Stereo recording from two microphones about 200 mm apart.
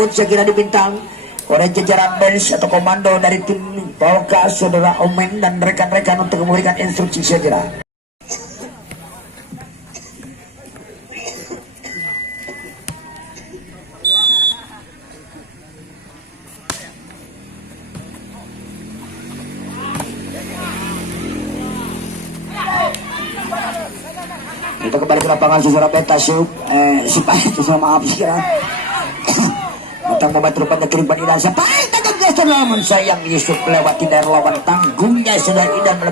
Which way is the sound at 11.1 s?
30° right (ahead or behind).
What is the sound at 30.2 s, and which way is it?
A man's voice, 30° right (ahead or behind).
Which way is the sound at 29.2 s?
25° right (ahead or behind).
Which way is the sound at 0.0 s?
30° right (ahead or behind).